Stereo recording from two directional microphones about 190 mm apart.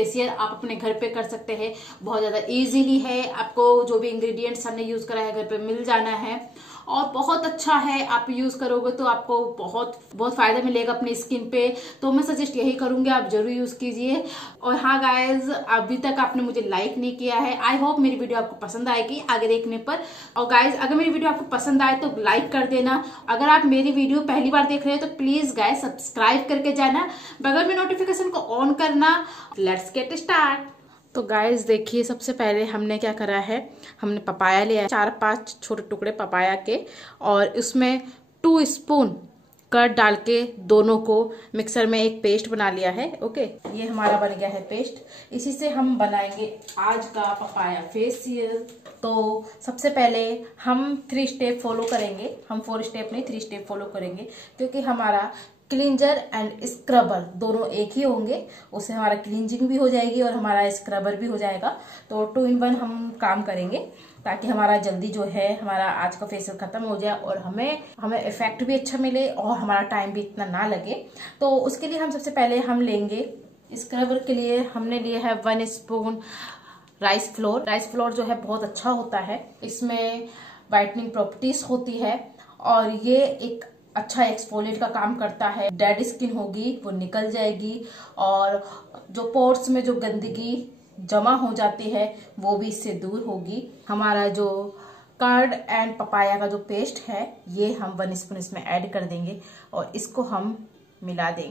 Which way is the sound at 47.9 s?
60° right (ahead or behind).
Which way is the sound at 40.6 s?
Centre (ahead or behind).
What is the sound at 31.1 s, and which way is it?
A woman's voice, 15° right (ahead or behind).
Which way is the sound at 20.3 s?
Centre (ahead or behind).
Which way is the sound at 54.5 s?
15° right (ahead or behind).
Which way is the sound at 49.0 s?
10° right (ahead or behind).